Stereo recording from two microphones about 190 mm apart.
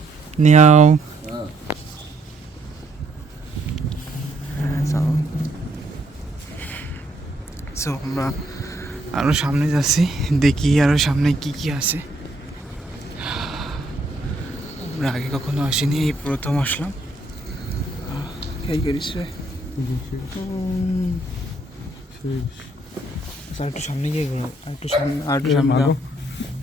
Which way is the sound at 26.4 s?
70° left (ahead or behind).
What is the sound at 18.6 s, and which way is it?
Speech, 30° left (ahead or behind).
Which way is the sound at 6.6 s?
10° left (ahead or behind).